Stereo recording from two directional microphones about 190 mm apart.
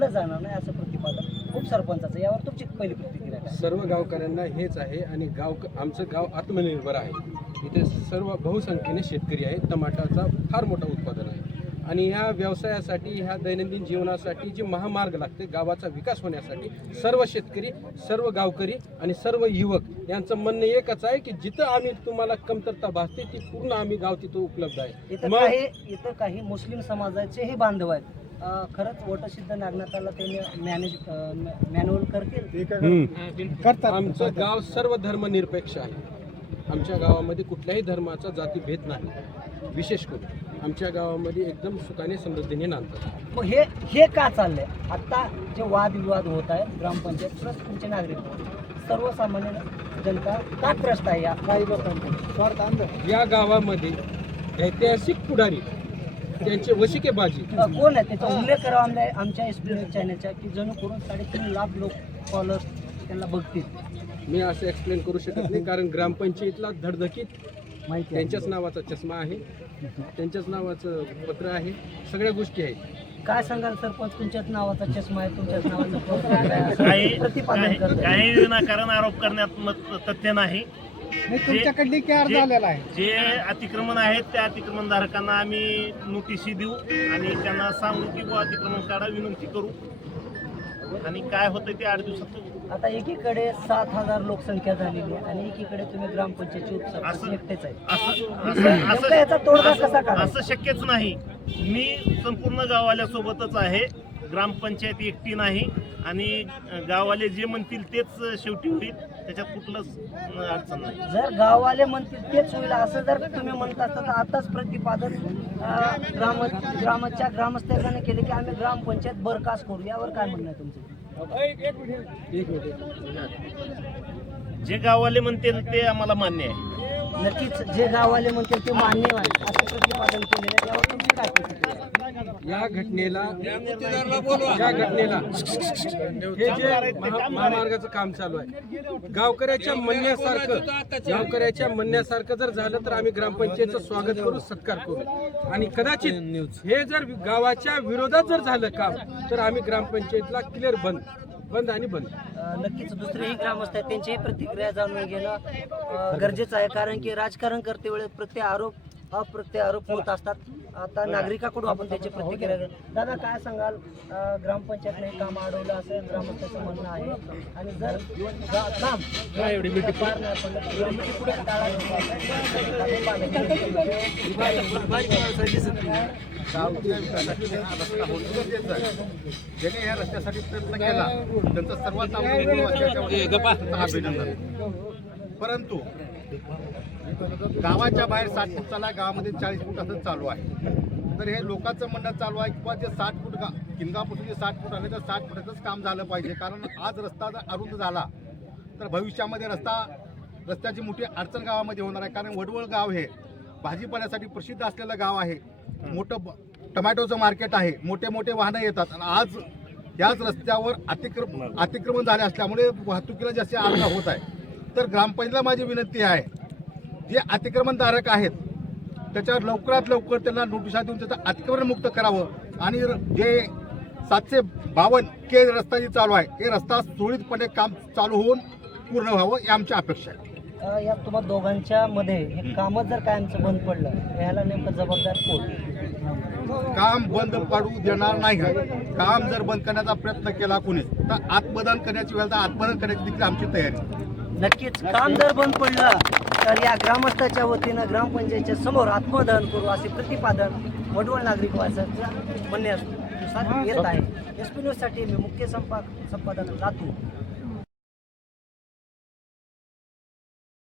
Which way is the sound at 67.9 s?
20° left (ahead or behind).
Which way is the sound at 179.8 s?
10° left (ahead or behind).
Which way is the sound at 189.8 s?
10° left (ahead or behind).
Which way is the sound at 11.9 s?
20° left (ahead or behind).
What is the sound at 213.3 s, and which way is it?
A man's voice, 10° left (ahead or behind).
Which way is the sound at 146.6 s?
10° left (ahead or behind).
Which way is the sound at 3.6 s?
20° left (ahead or behind).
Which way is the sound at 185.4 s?
10° left (ahead or behind).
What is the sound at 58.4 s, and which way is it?
Speech, 10° left (ahead or behind).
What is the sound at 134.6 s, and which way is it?
Speech, 20° left (ahead or behind).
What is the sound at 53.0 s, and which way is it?
Speech, 20° left (ahead or behind).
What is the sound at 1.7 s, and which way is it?
Speech, 5° left (ahead or behind).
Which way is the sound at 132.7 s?
20° left (ahead or behind).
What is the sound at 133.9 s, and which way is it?
Speech, 55° left (ahead or behind).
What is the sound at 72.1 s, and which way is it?
Speech, 20° left (ahead or behind).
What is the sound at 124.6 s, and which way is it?
Speech, centre (ahead or behind).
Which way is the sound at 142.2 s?
20° left (ahead or behind).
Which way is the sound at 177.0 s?
70° left (ahead or behind).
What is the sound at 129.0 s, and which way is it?
Speech, centre (ahead or behind).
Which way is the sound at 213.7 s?
25° left (ahead or behind).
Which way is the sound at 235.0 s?
75° left (ahead or behind).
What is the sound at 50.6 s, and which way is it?
Speech, 10° left (ahead or behind).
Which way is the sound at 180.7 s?
55° left (ahead or behind).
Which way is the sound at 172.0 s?
45° left (ahead or behind).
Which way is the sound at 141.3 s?
20° left (ahead or behind).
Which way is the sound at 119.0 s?
5° left (ahead or behind).